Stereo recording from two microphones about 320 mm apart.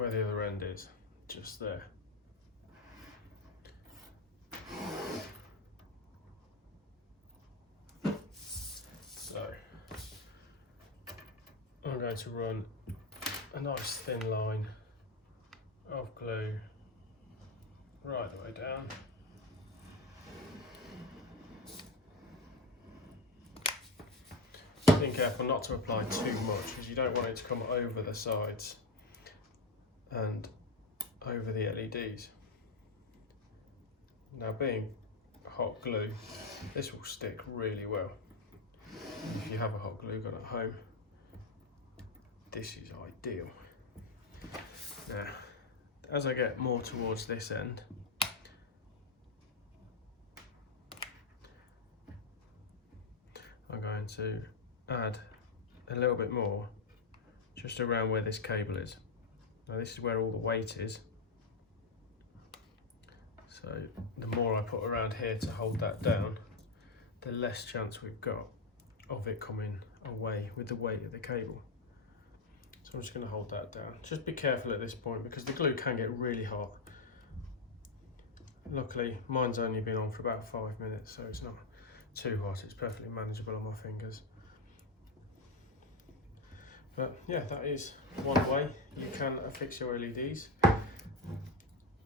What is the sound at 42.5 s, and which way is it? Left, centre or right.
Speech, left.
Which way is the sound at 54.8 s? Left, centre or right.
Left.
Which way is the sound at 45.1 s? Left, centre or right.
Left.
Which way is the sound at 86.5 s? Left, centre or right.
Left.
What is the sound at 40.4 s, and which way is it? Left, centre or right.
Speech, left.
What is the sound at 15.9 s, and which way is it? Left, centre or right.
Speech, left.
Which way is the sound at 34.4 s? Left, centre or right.
Left.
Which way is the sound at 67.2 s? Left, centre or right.
Left.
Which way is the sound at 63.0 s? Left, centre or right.
Left.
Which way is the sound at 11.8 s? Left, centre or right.
Left.